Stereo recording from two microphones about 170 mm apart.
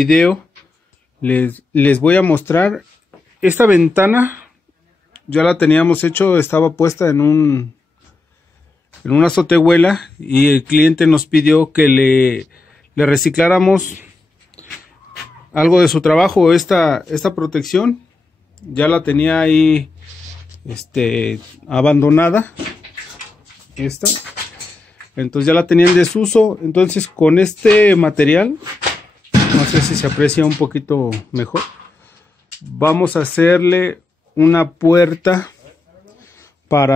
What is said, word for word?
video les, les voy a mostrar esta ventana. Ya la teníamos hecho, estaba puesta en un en una azotehuela y el cliente nos pidió que le, le recicláramos algo de su trabajo. Esta, esta protección ya la tenía ahí este, abandonada, esta, entonces ya la tenía en desuso. Entonces con este material, no sé si se aprecia un poquito mejor, vamos a hacerle una puerta para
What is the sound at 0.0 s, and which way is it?
Speech, 5° left (ahead or behind).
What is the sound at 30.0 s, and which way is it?
A man's voice, 5° left (ahead or behind).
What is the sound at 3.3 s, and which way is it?
Speech, 10° right (ahead or behind).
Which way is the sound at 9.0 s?
5° left (ahead or behind).